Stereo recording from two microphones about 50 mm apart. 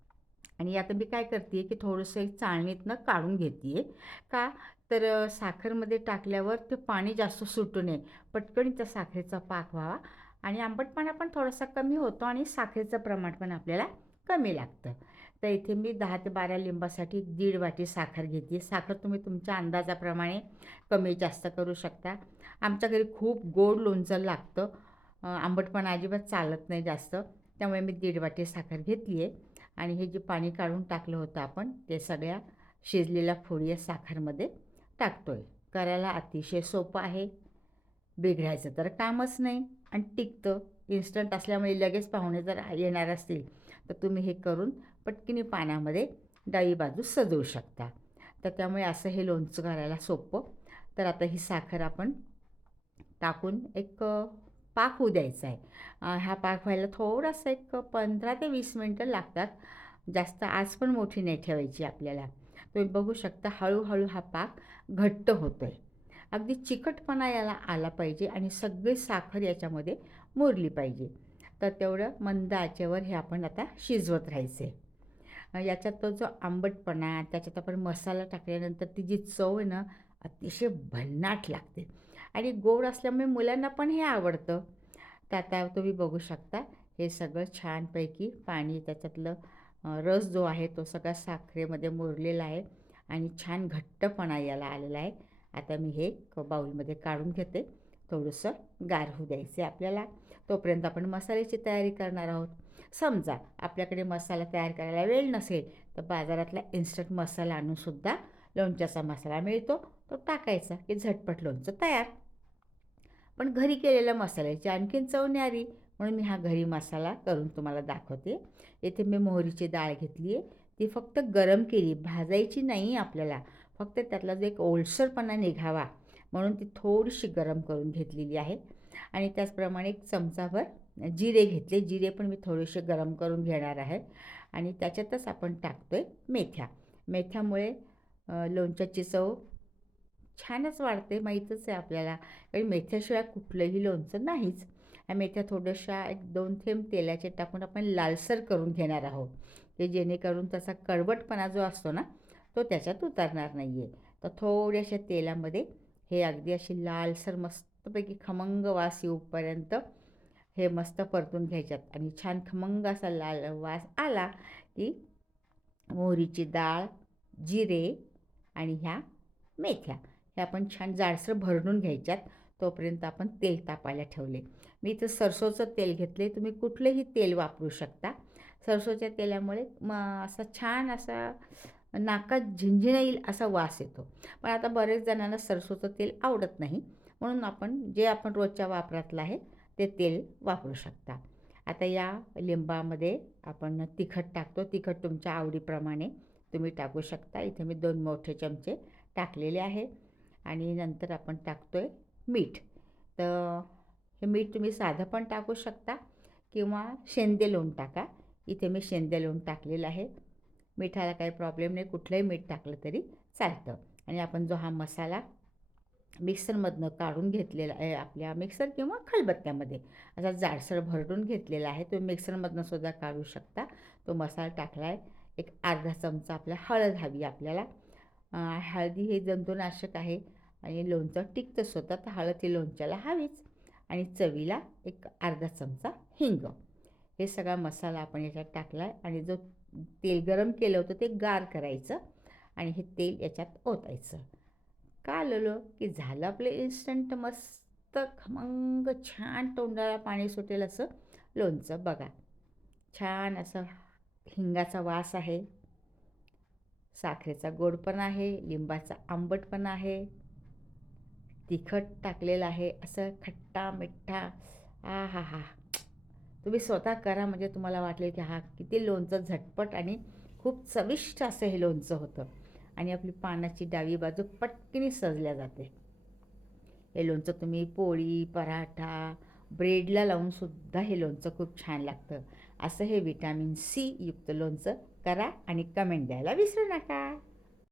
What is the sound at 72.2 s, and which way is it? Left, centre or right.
A woman's voice, right.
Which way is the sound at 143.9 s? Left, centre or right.
Right.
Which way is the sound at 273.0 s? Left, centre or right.
Right.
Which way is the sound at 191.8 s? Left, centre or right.
Right.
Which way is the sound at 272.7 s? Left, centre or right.
Right.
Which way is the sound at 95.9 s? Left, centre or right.
Right.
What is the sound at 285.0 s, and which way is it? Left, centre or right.
A woman's voice, right.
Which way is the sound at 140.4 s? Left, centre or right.
Right.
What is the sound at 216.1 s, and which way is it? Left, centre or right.
A woman's voice, right.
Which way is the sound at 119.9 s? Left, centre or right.
Right.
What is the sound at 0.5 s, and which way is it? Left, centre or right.
A woman's voice, right.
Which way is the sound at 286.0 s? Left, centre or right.
Right.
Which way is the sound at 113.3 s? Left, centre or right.
Right.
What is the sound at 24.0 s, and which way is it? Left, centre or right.
A woman's voice, right.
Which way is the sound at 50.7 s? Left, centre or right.
Right.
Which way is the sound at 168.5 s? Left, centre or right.
Right.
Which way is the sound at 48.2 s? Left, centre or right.
Right.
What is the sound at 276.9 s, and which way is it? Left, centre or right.
A woman's voice, right.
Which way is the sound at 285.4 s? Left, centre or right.
Right.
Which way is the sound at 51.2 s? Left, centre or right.
Right.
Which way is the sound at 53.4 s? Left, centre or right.
Right.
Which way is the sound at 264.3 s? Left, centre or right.
Right.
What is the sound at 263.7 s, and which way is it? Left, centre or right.
A woman's voice, right.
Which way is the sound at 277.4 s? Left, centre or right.
Right.